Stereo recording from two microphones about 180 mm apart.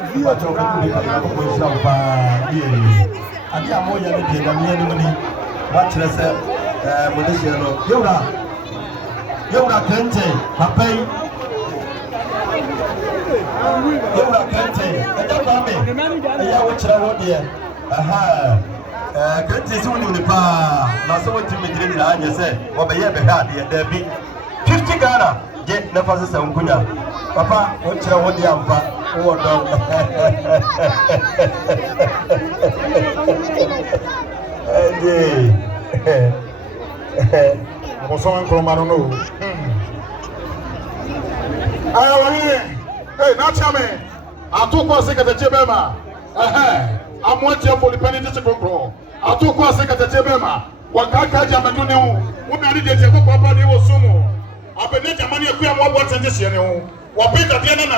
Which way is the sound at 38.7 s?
20° right (ahead or behind).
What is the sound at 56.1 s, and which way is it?
Speech, 60° left (ahead or behind).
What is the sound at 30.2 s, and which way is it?
Speech, 10° right (ahead or behind).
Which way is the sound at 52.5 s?
60° left (ahead or behind).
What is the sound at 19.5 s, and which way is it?
Speech, 20° right (ahead or behind).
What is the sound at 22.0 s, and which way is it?
A man's voice, 20° right (ahead or behind).